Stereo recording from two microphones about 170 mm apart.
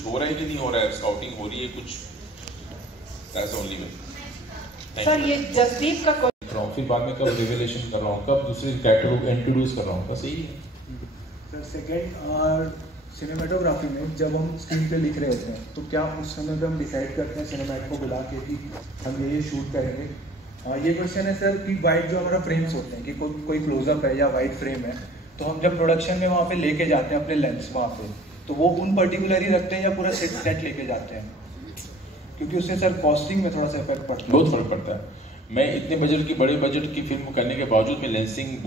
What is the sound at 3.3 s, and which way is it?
A man's voice, 35° left (ahead or behind).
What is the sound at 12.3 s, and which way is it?
Speech, 70° left (ahead or behind).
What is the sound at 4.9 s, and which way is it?
A man's voice, 35° left (ahead or behind).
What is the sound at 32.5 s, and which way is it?
A man's voice, 40° left (ahead or behind).